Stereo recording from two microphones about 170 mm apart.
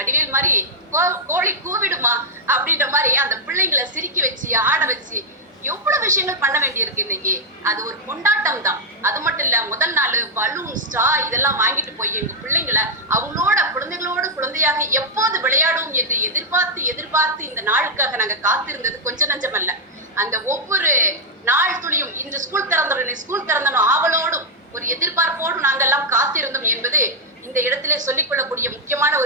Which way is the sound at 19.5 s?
15° right (ahead or behind).